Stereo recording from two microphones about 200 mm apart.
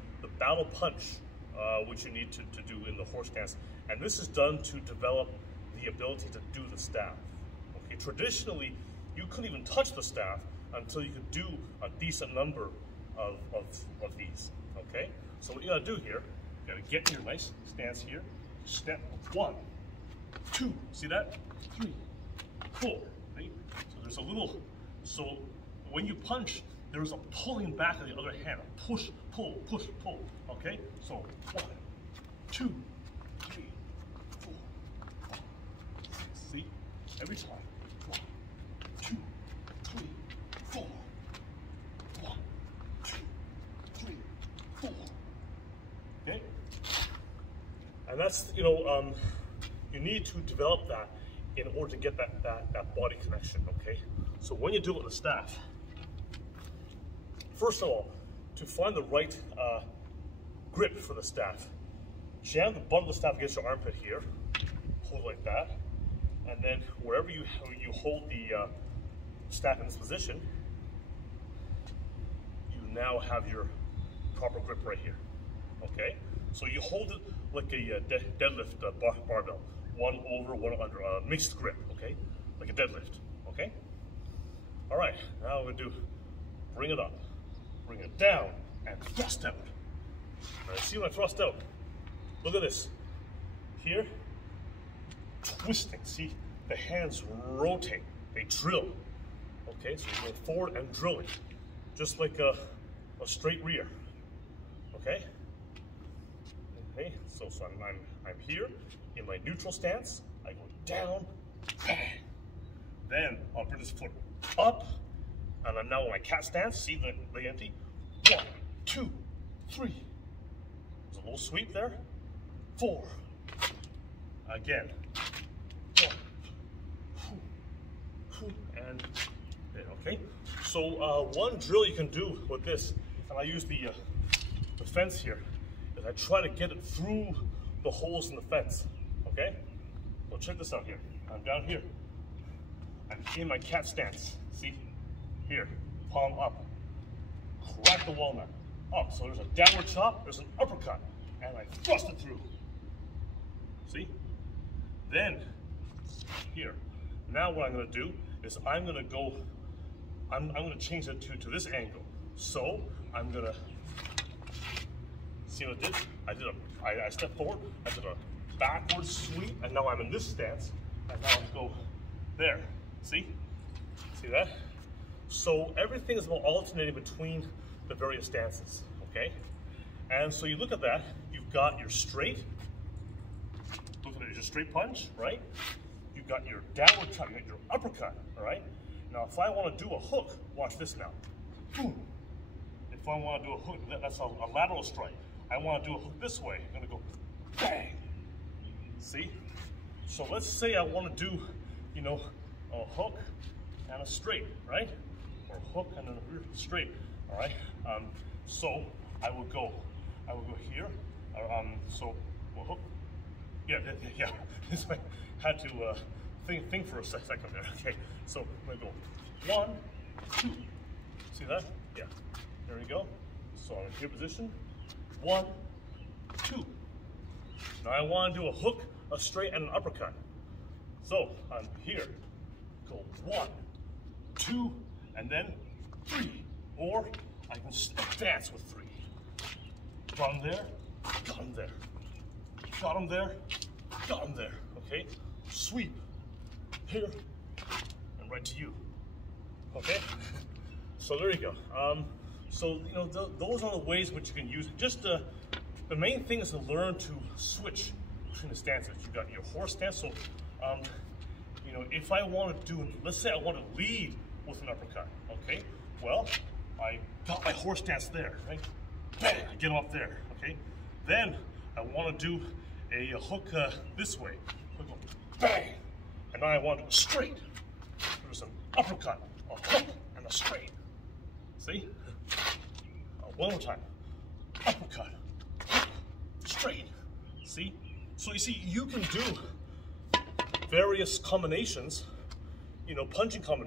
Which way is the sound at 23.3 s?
10° right (ahead or behind).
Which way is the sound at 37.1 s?
25° left (ahead or behind).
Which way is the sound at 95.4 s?
10° left (ahead or behind).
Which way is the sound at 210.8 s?
10° left (ahead or behind).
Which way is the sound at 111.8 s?
5° left (ahead or behind).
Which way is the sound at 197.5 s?
10° left (ahead or behind).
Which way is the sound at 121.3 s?
5° left (ahead or behind).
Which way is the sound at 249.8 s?
Centre (ahead or behind).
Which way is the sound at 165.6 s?
10° left (ahead or behind).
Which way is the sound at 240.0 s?
5° left (ahead or behind).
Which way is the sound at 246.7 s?
Centre (ahead or behind).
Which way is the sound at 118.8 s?
5° left (ahead or behind).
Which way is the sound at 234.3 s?
10° left (ahead or behind).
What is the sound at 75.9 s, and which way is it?
A man's voice, 10° left (ahead or behind).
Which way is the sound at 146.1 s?
5° left (ahead or behind).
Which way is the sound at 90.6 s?
5° left (ahead or behind).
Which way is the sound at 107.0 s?
10° left (ahead or behind).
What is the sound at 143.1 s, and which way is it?
A man's voice, 5° left (ahead or behind).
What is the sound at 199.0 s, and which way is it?
A man's voice, 15° left (ahead or behind).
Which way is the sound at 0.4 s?
10° left (ahead or behind).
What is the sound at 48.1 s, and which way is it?
A man's voice, 15° left (ahead or behind).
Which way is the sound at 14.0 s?
10° left (ahead or behind).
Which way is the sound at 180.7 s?
5° left (ahead or behind).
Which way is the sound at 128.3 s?
5° right (ahead or behind).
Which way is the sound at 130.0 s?
10° right (ahead or behind).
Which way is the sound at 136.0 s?
5° left (ahead or behind).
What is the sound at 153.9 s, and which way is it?
A man's voice, centre (ahead or behind).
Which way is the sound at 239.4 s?
Centre (ahead or behind).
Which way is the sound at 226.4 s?
10° left (ahead or behind).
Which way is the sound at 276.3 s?
5° left (ahead or behind).